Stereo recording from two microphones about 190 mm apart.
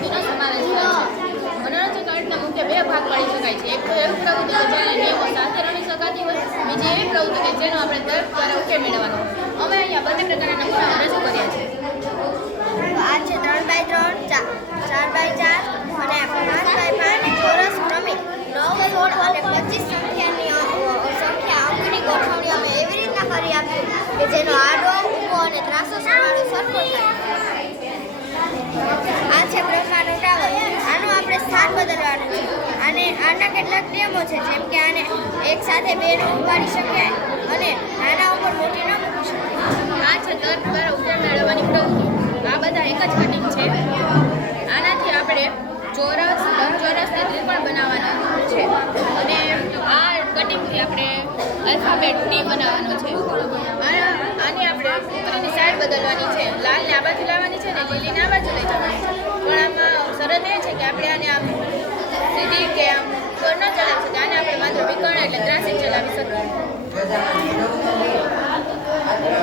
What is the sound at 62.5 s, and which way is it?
A woman's voice, 60° right (ahead or behind).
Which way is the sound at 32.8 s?
60° right (ahead or behind).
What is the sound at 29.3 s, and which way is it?
Chatter, 35° right (ahead or behind).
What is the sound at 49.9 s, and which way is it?
Chatter, 40° right (ahead or behind).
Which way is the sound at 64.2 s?
60° right (ahead or behind).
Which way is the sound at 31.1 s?
65° right (ahead or behind).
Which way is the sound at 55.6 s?
50° right (ahead or behind).